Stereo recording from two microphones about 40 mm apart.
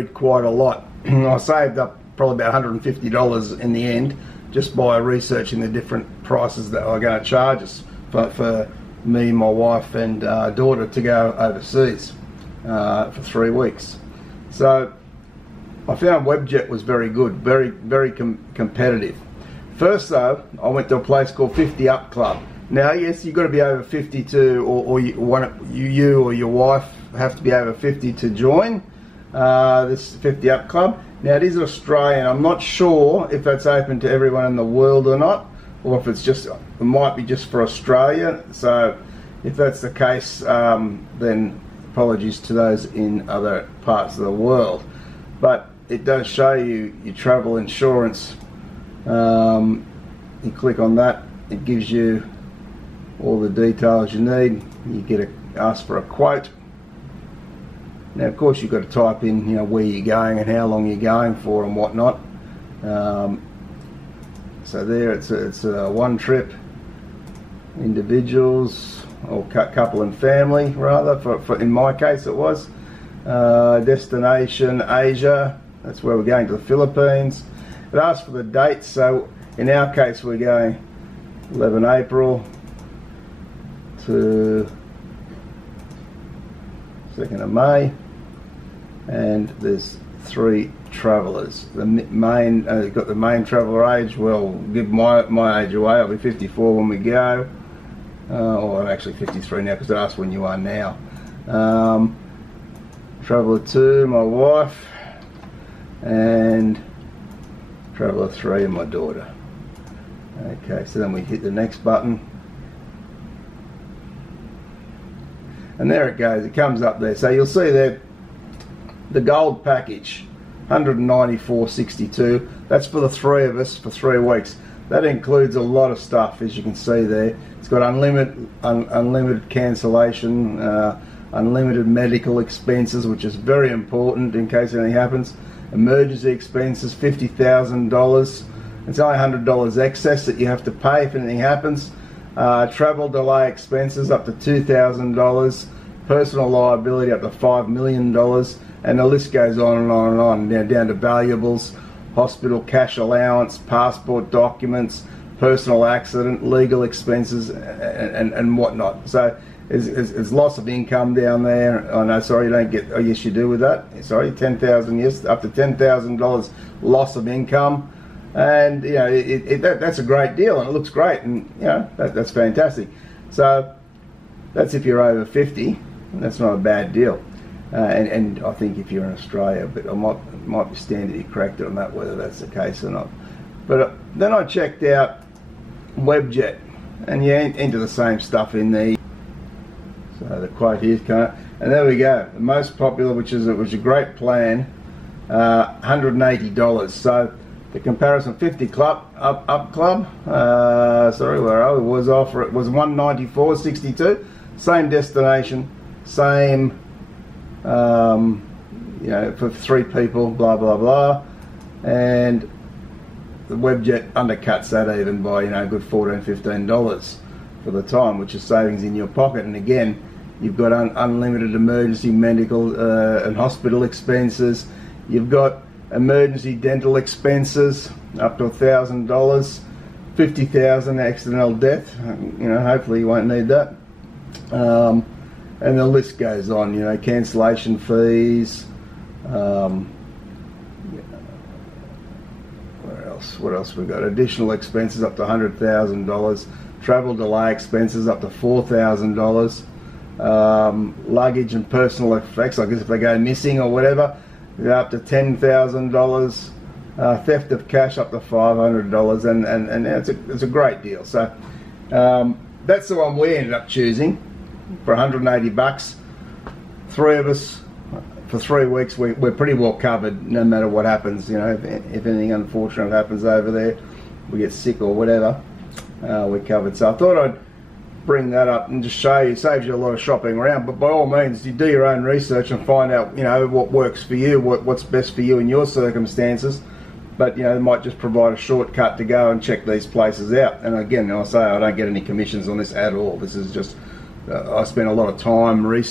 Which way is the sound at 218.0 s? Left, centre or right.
Centre.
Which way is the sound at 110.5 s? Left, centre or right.
Left.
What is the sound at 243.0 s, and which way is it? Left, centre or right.
Speech, left.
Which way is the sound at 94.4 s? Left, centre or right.
Centre.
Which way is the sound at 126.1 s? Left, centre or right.
Centre.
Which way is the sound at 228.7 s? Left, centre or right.
Centre.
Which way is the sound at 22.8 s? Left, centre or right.
Left.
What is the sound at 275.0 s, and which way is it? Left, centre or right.
Speech, left.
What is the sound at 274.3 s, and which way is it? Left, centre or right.
Speech, left.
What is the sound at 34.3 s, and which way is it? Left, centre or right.
Speech, left.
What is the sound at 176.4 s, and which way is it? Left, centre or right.
Speech, centre.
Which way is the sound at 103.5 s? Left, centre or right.
Left.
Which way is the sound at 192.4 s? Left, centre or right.
Left.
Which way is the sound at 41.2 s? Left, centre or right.
Left.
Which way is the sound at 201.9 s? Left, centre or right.
Left.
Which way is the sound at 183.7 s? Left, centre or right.
Left.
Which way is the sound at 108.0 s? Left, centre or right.
Centre.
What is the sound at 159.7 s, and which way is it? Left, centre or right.
Speech, left.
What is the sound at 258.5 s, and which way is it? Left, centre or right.
A man's voice, centre.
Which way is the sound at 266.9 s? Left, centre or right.
Left.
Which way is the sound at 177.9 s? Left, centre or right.
Left.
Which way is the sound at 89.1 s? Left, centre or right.
Left.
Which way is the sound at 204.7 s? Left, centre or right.
Centre.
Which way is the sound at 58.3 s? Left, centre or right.
Left.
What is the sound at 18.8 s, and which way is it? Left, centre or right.
A man's voice, left.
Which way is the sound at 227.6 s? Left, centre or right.
Left.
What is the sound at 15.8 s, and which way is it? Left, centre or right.
A man's voice, left.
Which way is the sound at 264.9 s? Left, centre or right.
Left.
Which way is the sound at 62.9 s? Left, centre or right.
Left.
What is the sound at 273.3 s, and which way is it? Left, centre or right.
Speech, left.